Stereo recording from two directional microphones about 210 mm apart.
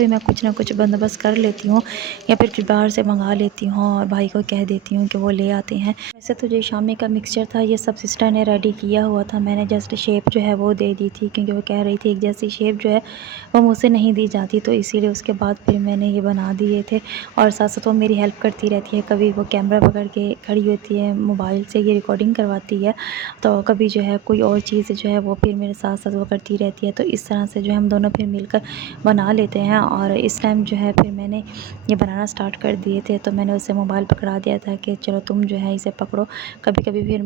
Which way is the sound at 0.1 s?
50° right (ahead or behind).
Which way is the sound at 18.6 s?
50° right (ahead or behind).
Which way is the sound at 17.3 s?
50° right (ahead or behind).